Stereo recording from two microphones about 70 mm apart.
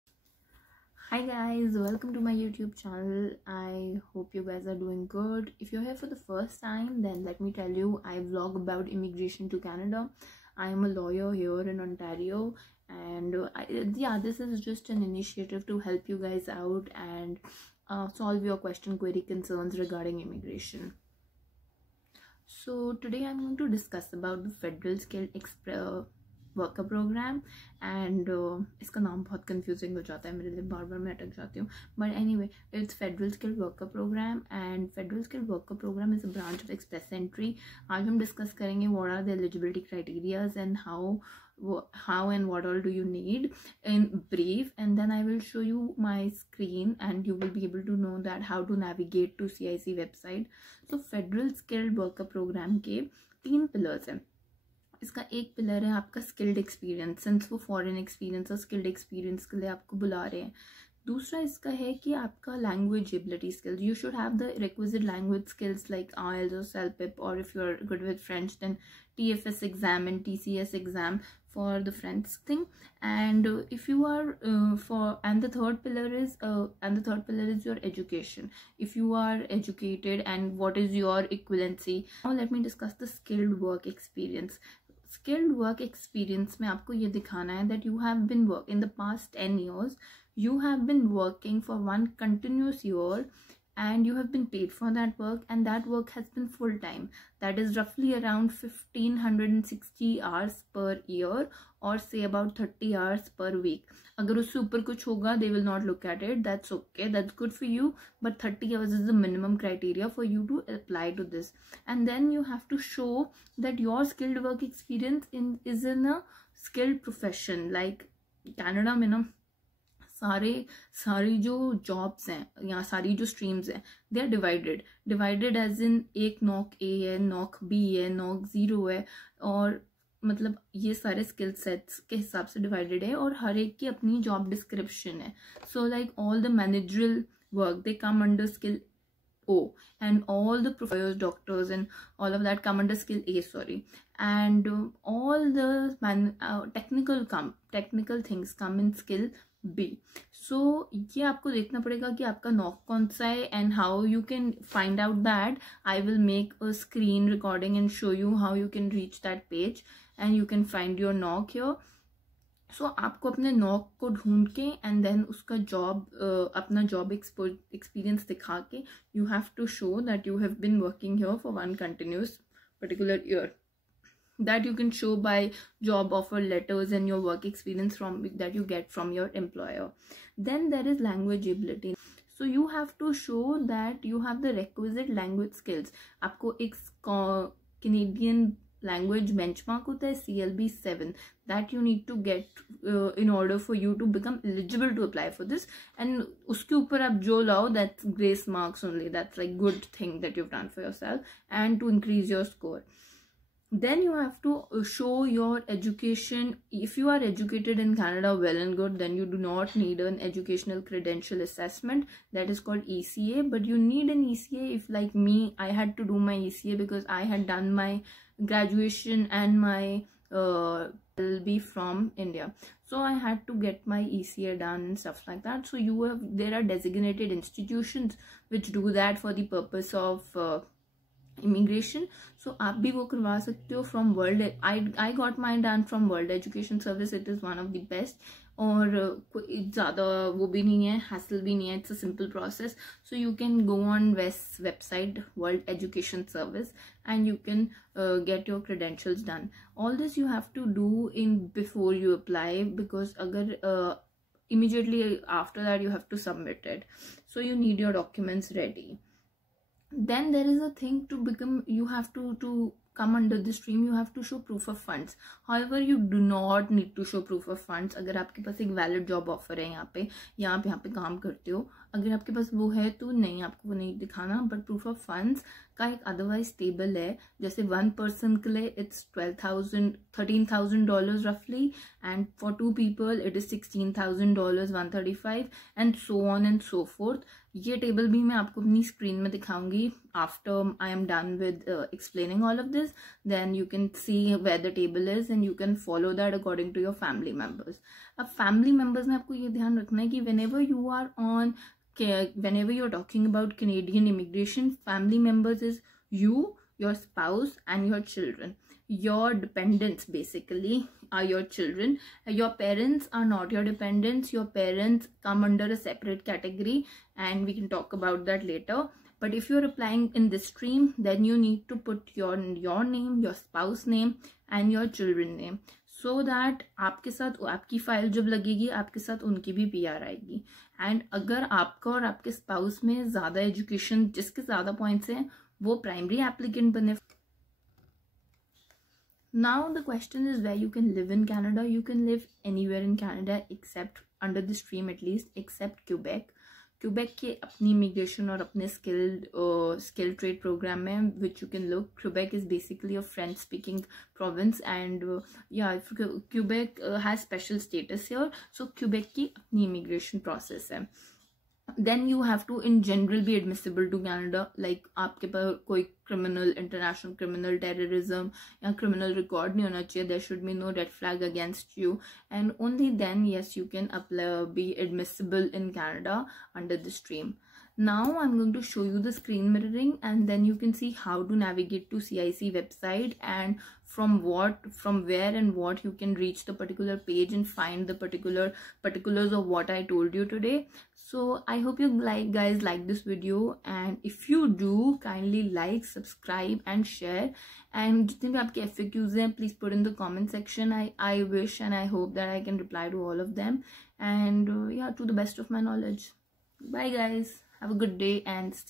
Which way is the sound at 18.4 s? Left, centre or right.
Left.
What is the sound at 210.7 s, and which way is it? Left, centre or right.
Speech, left.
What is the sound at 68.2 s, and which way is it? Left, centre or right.
Speech, left.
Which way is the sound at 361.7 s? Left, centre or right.
Left.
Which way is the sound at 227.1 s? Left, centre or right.
Left.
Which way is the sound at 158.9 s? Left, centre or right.
Left.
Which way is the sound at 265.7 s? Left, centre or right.
Left.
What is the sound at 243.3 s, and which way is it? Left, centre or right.
A woman's voice, centre.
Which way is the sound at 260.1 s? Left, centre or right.
Left.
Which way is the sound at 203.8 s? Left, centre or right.
Left.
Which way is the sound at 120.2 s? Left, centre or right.
Left.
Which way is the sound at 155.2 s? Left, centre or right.
Left.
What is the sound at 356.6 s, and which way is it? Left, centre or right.
Speech, centre.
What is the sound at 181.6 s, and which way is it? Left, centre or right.
Speech, left.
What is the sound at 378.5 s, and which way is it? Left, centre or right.
Speech, left.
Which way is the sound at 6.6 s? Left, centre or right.
Left.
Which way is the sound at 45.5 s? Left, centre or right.
Left.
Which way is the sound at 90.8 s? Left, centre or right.
Left.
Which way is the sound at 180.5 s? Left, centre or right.
Left.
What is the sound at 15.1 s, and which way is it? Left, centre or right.
Speech, left.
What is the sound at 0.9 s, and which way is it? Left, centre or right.
Speech, left.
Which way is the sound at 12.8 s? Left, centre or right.
Left.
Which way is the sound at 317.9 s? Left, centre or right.
Left.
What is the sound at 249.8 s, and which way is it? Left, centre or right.
Speech, left.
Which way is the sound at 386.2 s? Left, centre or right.
Left.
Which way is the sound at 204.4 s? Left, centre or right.
Left.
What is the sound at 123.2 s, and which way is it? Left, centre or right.
Speech, left.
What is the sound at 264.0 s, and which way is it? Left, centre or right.
Speech, left.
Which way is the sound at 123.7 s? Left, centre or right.
Left.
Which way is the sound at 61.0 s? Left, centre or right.
Left.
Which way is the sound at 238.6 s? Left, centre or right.
Left.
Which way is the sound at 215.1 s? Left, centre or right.
Left.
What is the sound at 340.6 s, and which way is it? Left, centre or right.
Speech, left.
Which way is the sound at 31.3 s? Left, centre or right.
Centre.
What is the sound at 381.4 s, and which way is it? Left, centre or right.
Speech, left.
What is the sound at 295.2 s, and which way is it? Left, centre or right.
Speech, left.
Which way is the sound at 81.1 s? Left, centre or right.
Centre.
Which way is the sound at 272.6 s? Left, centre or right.
Left.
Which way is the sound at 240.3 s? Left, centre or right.
Centre.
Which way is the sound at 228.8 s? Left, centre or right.
Left.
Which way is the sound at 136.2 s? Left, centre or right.
Left.